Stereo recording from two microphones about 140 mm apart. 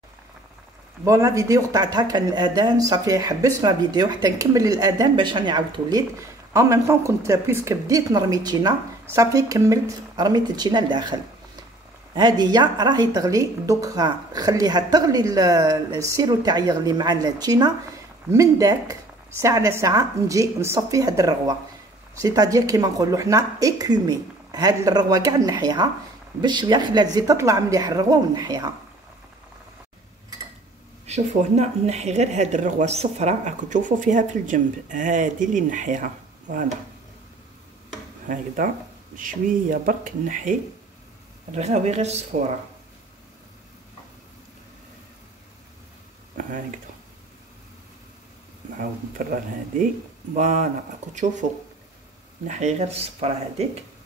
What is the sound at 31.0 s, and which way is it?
Speech, 50° right (ahead or behind).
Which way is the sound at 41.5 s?
55° right (ahead or behind).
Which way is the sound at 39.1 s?
70° right (ahead or behind).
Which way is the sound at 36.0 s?
65° right (ahead or behind).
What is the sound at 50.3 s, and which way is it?
Speech, 60° right (ahead or behind).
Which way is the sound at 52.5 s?
55° right (ahead or behind).